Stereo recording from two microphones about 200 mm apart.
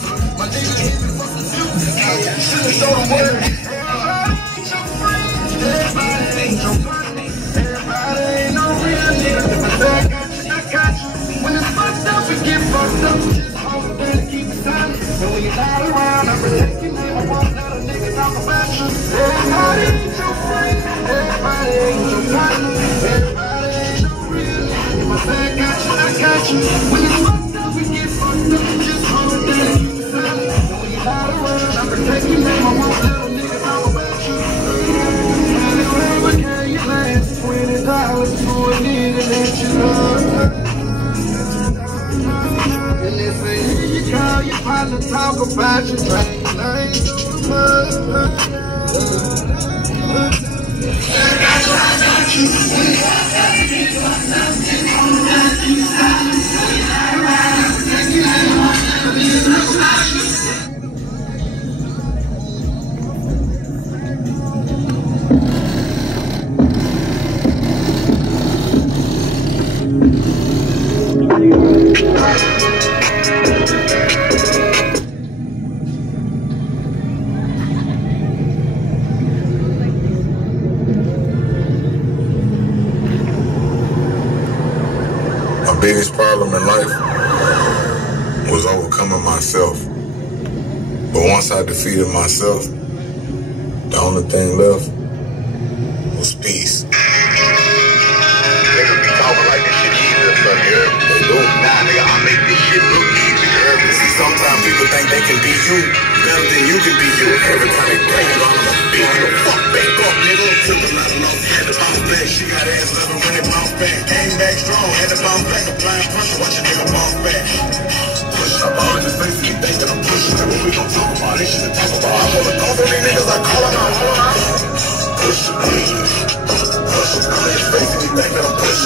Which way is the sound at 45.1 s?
10° right (ahead or behind).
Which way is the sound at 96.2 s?
45° left (ahead or behind).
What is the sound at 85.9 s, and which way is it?
Speech, 50° left (ahead or behind).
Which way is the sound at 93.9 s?
30° left (ahead or behind).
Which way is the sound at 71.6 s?
55° right (ahead or behind).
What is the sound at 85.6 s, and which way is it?
Vehicle, 50° left (ahead or behind).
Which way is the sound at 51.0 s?
25° right (ahead or behind).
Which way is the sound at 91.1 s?
45° left (ahead or behind).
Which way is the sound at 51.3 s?
5° right (ahead or behind).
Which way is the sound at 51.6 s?
15° left (ahead or behind).